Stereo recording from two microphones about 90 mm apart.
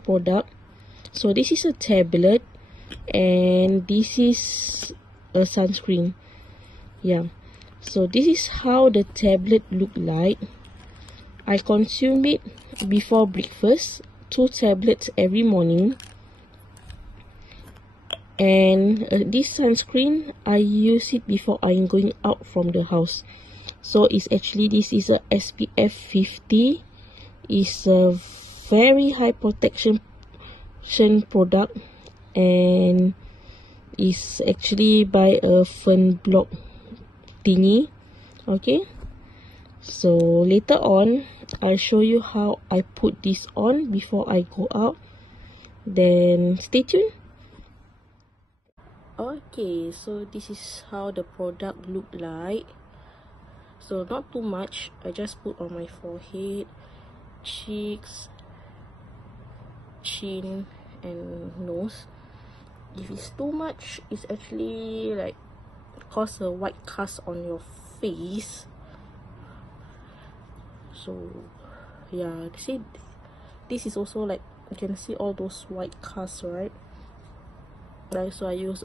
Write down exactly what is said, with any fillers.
product. So this is a tablet, and this is a sunscreen. Yeah, so this is how the tablet look like. I consume it before breakfast, two tablets every morning. And uh, this sunscreen, I use it before I'm going out from the house. So it's actually, this is a S P F fifty. It's a very high protection product, and it's actually by a Fernblock thingy. Okay, so later on I'll show you how I put this on before I go out. Then stay tuned. Okay, so this is how the product look like. So not too much, I just put on my forehead, cheeks, chin and nose. If it's too much, it's actually like cause a white cast on your face. So yeah, see, this is also like, you can see all those white casts, right? Like, so I use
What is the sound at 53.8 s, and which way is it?
Speech, 15° right (ahead or behind).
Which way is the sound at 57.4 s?
Centre (ahead or behind).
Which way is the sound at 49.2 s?
15° right (ahead or behind).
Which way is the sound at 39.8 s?
15° left (ahead or behind).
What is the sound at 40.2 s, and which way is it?
Speech, 15° left (ahead or behind).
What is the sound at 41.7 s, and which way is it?
Speech, 20° left (ahead or behind).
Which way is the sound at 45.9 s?
20° left (ahead or behind).